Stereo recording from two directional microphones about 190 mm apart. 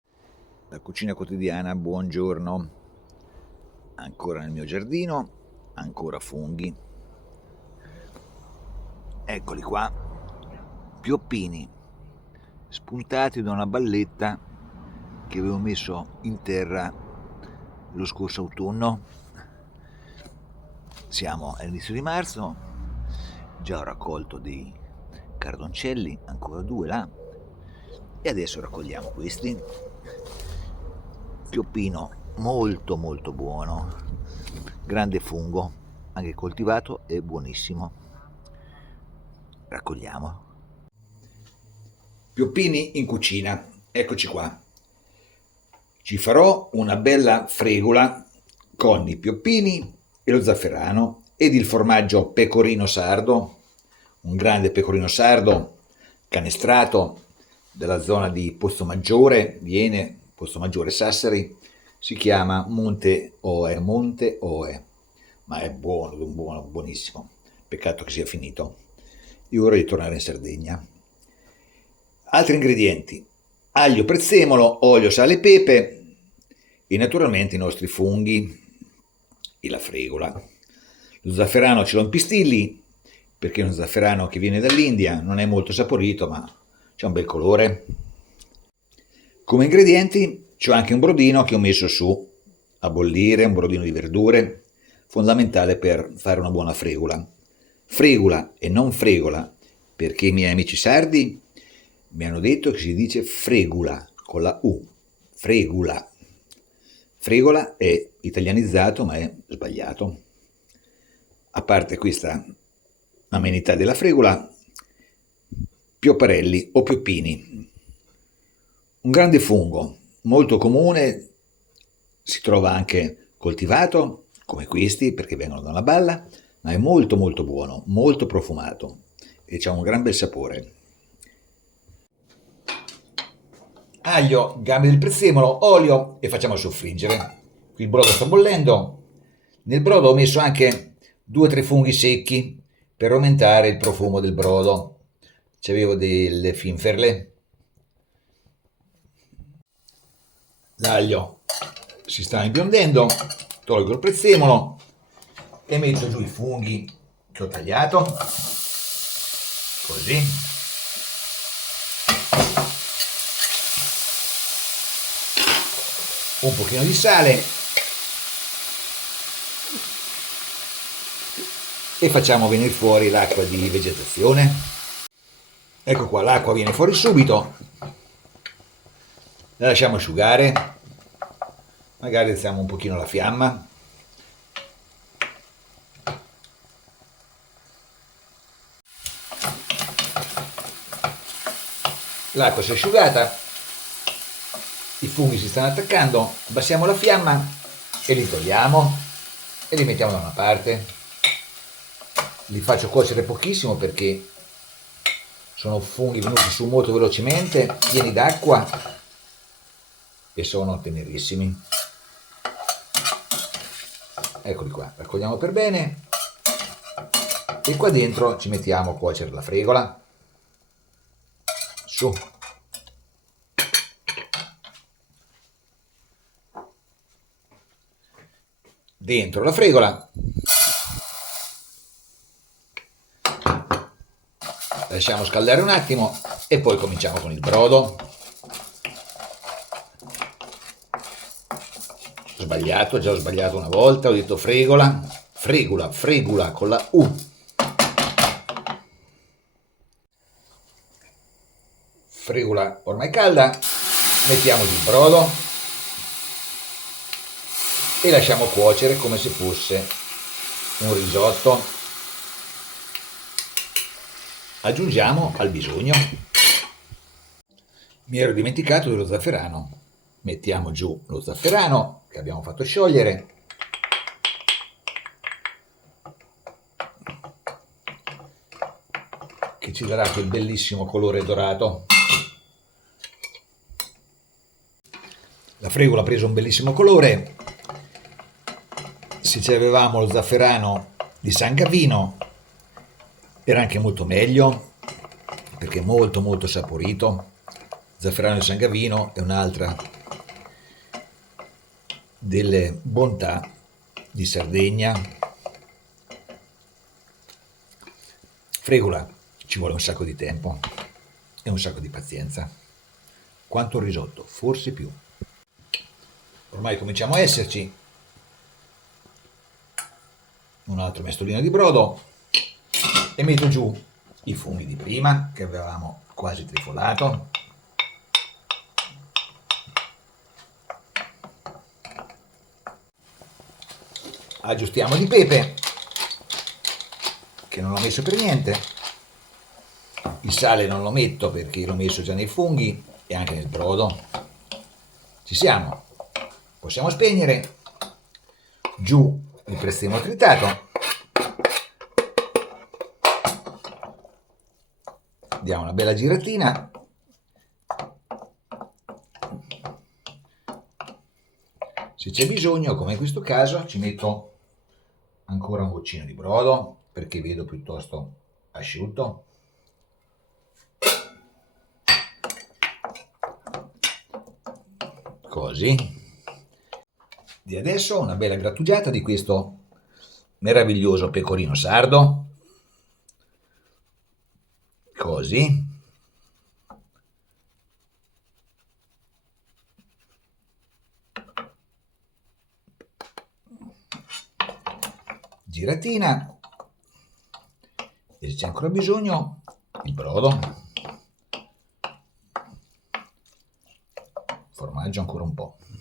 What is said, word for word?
La cucina quotidiana, buongiorno. Ancora nel mio giardino, ancora funghi. Eccoli qua, pioppini, spuntati da una balletta che avevo messo in terra lo scorso autunno. Siamo all'inizio di marzo, già ho raccolto dei cardoncelli, ancora due là, e adesso raccogliamo questi. Pioppino molto molto buono, grande fungo, anche coltivato è buonissimo. Raccogliamo. Pioppini in cucina, eccoci qua. Ci farò una bella fregola con i pioppini e lo zafferano ed il formaggio pecorino sardo, un grande pecorino sardo canestrato dalla zona di Pozzomaggiore, viene Pozzomaggiore Sassari, si chiama Monte Oe, Monte Oe, ma è buono, buono, buonissimo. Peccato che sia finito. Io ora di tornare in Sardegna. Altri ingredienti: aglio, prezzemolo, olio, sale e pepe e naturalmente i nostri funghi e la fregola. Lo zafferano ce l'ho in pistilli perché è uno zafferano che viene dall'India, non è molto saporito ma c'è un bel colore. Come ingredienti c'ho anche un brodino che ho messo su a bollire, un brodino di verdure, fondamentale per fare una buona fregola. Fregola e non fregola, perché i miei amici sardi mi hanno detto che si dice fregola con la U, fregola. Fregola è italianizzato ma è sbagliato. A parte questa amenità della fregola, piopparelli o pioppini. Un grande fungo, molto comune, si trova anche coltivato, come questi, perché vengono da una balla, ma è molto molto buono, molto profumato e c'ha un gran bel sapore. Aglio, gambe del prezzemolo, olio e facciamo soffriggere. Qui il brodo sta bollendo. Nel brodo ho messo anche due o tre funghi secchi per aumentare il profumo del brodo. C'avevo delle finferle. L'aglio si sta imbiondendo, tolgo il prezzemolo e metto giù i funghi che ho tagliato, così. Un pochino di sale e facciamo venire fuori l'acqua di vegetazione. Ecco qua, l'acqua viene fuori subito. La lasciamo asciugare, magari alziamo un pochino la fiamma. L'acqua si è asciugata, i funghi si stanno attaccando, abbassiamo la fiamma e li togliamo e li mettiamo da una parte. Li faccio cuocere pochissimo perché sono funghi venuti su molto velocemente, pieni d'acqua e sono tenerissimi. Eccoli qua, raccogliamo per bene e qua dentro ci mettiamo a cuocere la fregola. Şu. Dentro la fregola. Lasciamo scaldare un attimo e poi cominciamo con il brodo. Ho sbagliato, già ho sbagliato una volta, ho detto fregola, fregola, fregola con la U. Fregola ormai calda, mettiamo il brodo e lasciamo cuocere come se fosse un risotto. Aggiungiamo al bisogno. Mi ero dimenticato dello zafferano. Mettiamo giù lo zafferano che abbiamo fatto sciogliere. Che ci darà quel bellissimo colore dorato. La fregola ha preso un bellissimo colore. Se ci avevamo lo zafferano di San Gavino era anche molto meglio, perché è molto molto saporito. Zafferano di San Gavino è un'altra delle bontà di Sardegna. Fregola ci vuole un sacco di tempo e un sacco di pazienza, quanto un risotto, forse più. Ormai cominciamo a esserci. Un altro mestolino di brodo e metto giù i funghi di prima che avevamo quasi trifolato. Aggiustiamo di pepe che non l'ho messo per niente. Il sale non lo metto perché l'ho messo già nei funghi e anche nel brodo. Ci siamo, possiamo spegnere. Giù il prezzemolo tritato. Diamo una bella giratina. Se c'è bisogno, come in questo caso, ci metto ancora un goccino di brodo perché vedo piuttosto asciutto. Così. Di adesso una bella grattugiata di questo meraviglioso pecorino sardo. Così. Giratina. E se c'è ancora bisogno, il brodo. Formaggio ancora un po'.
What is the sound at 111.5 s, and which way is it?
Speech, 55° left (ahead or behind).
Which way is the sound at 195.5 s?
40° right (ahead or behind).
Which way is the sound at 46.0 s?
40° left (ahead or behind).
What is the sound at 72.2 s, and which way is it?
Speech, 40° left (ahead or behind).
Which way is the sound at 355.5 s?
25° right (ahead or behind).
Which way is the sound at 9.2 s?
5° left (ahead or behind).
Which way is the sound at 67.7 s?
40° left (ahead or behind).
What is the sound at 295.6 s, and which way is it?
Speech, 50° right (ahead or behind).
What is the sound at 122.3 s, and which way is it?
Speech, 55° left (ahead or behind).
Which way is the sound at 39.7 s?
10° right (ahead or behind).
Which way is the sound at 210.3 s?
30° right (ahead or behind).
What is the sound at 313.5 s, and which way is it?
Speech, 45° right (ahead or behind).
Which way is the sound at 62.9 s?
20° left (ahead or behind).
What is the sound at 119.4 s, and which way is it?
Speech, 50° left (ahead or behind).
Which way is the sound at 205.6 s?
20° right (ahead or behind).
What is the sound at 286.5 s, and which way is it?
Speech, 45° right (ahead or behind).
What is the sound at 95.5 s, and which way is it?
Speech, 55° left (ahead or behind).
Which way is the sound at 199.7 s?
25° right (ahead or behind).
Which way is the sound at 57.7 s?
10° left (ahead or behind).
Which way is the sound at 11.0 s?
Centre (ahead or behind).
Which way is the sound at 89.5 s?
50° left (ahead or behind).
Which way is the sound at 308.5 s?
50° right (ahead or behind).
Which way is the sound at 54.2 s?
35° left (ahead or behind).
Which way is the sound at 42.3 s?
45° left (ahead or behind).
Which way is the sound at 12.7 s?
5° left (ahead or behind).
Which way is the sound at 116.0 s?
50° left (ahead or behind).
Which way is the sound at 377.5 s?
35° right (ahead or behind).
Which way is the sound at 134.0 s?
35° right (ahead or behind).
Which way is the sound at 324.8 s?
20° right (ahead or behind).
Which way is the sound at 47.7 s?
55° left (ahead or behind).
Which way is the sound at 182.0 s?
35° right (ahead or behind).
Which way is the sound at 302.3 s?
50° right (ahead or behind).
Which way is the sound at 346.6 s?
25° right (ahead or behind).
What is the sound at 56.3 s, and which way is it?
Speech, 35° left (ahead or behind).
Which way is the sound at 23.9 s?
5° right (ahead or behind).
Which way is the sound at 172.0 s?
30° right (ahead or behind).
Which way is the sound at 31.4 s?
5° left (ahead or behind).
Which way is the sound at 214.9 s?
25° right (ahead or behind).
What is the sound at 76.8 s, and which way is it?
Speech, 40° left (ahead or behind).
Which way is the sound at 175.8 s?
35° right (ahead or behind).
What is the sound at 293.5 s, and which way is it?
Speech, 50° right (ahead or behind).